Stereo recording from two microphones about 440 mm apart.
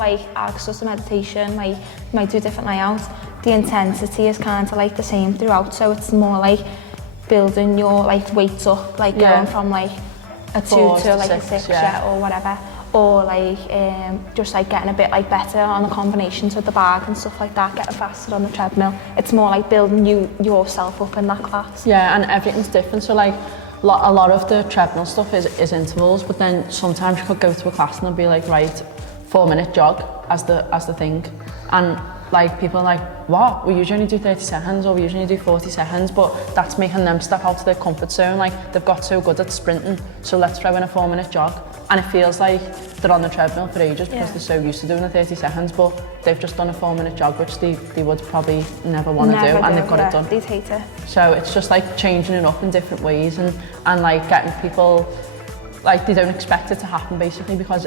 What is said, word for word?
Like access to meditation, like you might do a different layout. The intensity is kind of like the same throughout, so it's more like building your like weights up, like yeah. going from like a two to, to like six, a six, yeah. yeah, or whatever, or like um, just like getting a bit like better on the combinations with the bag and stuff like that, getting faster on the treadmill. It's more like building you yourself up in that class. Yeah, and everything's different. So like a lot of the treadmill stuff is, is intervals, but then sometimes you could go to a class and they'll be like, right, four minute jog as the as the thing, and like people are like, what? We usually do thirty seconds or we usually do forty seconds, but that's making them step out of their comfort zone. Like they've got so good at sprinting, so let's throw in a four minute jog, and it feels like they're on the treadmill for ages because yeah. they're so used to doing the thirty seconds, but they've just done a four minute jog, which they, they would probably never want to do, do, and they've got yeah, it done. They'd hate it. So it's just like changing it up in different ways, and, and like getting people, like they don't expect it to happen basically, because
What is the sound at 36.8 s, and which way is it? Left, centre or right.
A woman's voice, right.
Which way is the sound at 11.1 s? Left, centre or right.
Left.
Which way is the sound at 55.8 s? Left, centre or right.
Right.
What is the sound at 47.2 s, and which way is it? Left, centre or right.
A woman's voice, right.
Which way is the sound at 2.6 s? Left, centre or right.
Left.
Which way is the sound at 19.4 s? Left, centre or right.
Left.